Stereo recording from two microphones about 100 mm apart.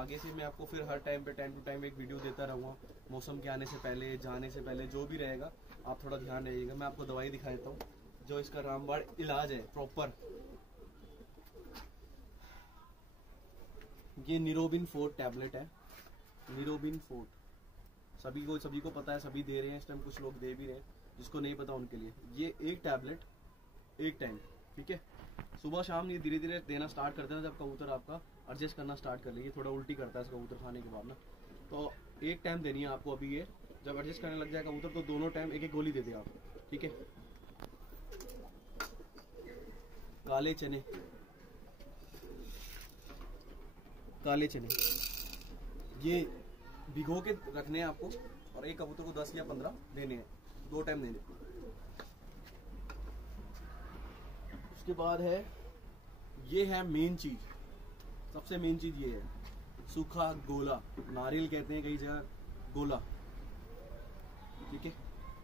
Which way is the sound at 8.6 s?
35° left (ahead or behind).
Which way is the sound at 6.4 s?
40° left (ahead or behind).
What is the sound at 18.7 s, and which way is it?
Speech, 50° left (ahead or behind).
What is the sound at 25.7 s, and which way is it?
Speech, 55° left (ahead or behind).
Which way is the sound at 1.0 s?
40° left (ahead or behind).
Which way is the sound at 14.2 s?
60° left (ahead or behind).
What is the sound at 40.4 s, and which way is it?
Speech, 75° left (ahead or behind).